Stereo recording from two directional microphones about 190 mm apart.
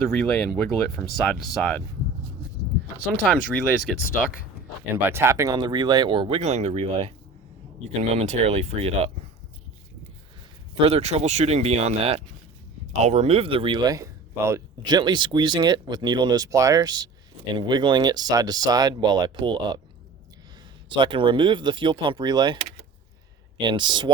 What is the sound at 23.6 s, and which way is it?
Speech, 25° right (ahead or behind).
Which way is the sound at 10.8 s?
30° right (ahead or behind).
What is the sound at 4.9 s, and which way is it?
Speech, 10° right (ahead or behind).